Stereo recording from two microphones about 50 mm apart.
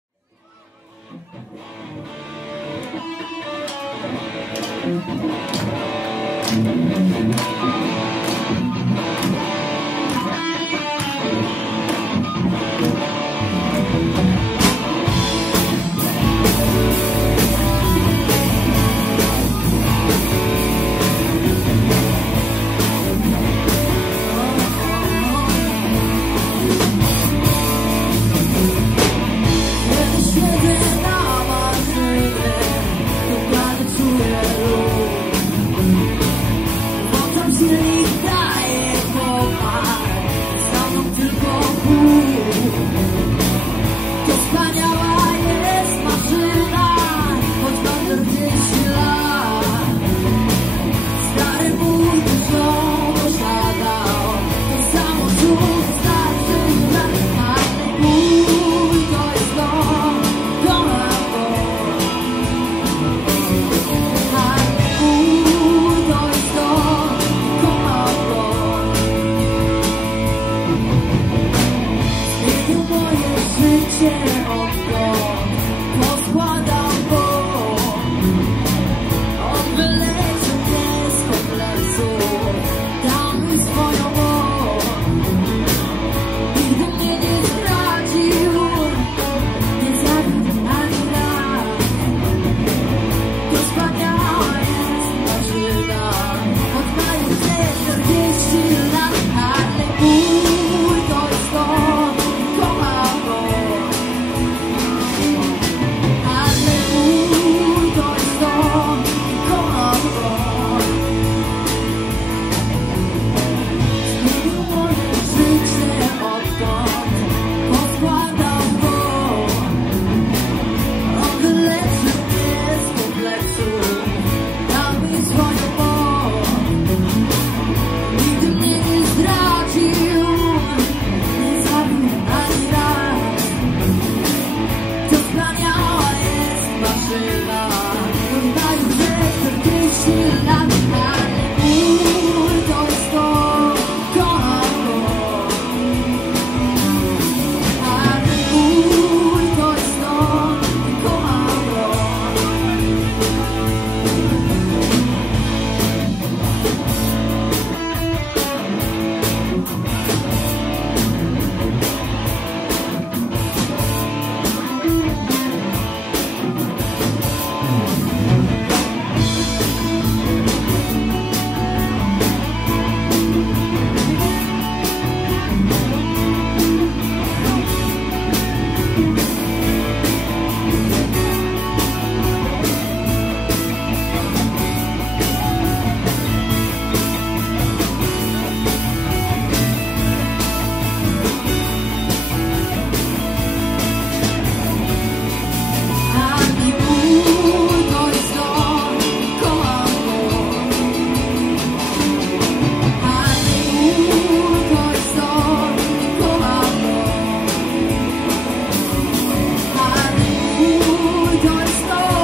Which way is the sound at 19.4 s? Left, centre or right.
Right.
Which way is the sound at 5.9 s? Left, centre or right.
Centre.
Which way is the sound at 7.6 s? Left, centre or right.
Right.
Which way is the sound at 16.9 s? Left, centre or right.
Right.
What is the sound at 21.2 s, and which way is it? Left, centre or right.
Music, right.